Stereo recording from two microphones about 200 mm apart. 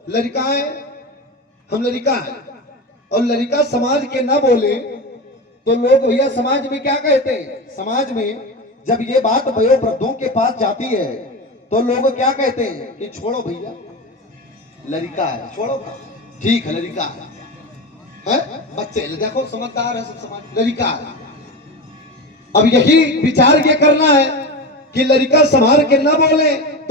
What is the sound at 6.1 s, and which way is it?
A man's voice, 65° right (ahead or behind).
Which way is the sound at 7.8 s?
40° left (ahead or behind).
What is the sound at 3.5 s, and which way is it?
A man's voice, 55° left (ahead or behind).